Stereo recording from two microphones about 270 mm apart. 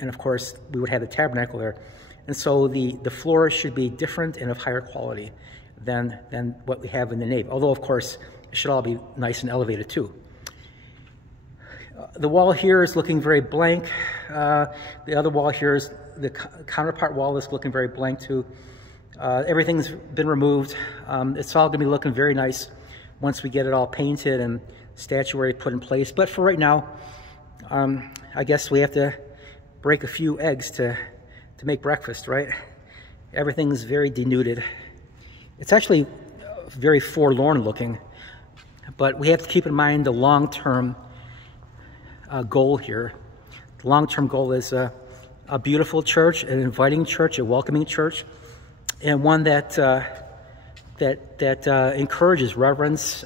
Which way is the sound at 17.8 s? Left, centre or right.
Centre.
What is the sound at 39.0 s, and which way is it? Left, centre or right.
A man's voice, centre.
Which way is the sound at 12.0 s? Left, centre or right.
Centre.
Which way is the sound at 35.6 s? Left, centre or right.
Centre.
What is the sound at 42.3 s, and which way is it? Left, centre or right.
A man's voice, centre.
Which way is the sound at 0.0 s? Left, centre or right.
Centre.